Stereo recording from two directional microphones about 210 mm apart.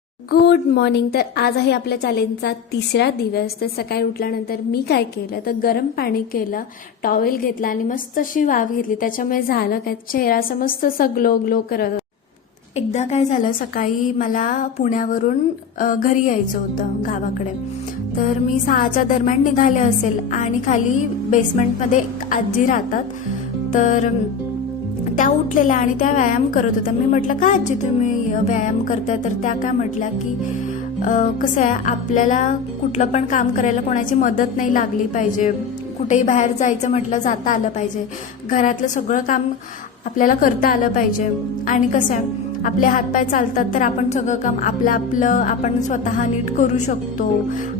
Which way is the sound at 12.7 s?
35° left (ahead or behind).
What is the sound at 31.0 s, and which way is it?
A woman's voice, 40° left (ahead or behind).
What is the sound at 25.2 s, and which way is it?
A woman's voice, 40° left (ahead or behind).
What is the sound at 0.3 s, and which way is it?
A woman's voice, 50° left (ahead or behind).